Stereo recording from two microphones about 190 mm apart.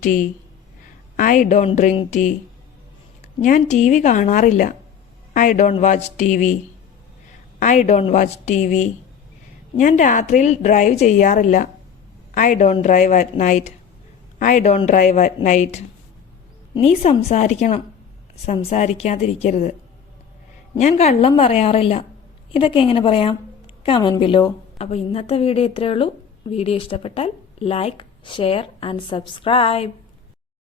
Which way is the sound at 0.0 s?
45° left (ahead or behind).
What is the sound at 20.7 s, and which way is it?
A woman's voice, 35° left (ahead or behind).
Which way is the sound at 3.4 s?
40° left (ahead or behind).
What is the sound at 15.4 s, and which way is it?
A woman's voice, 35° left (ahead or behind).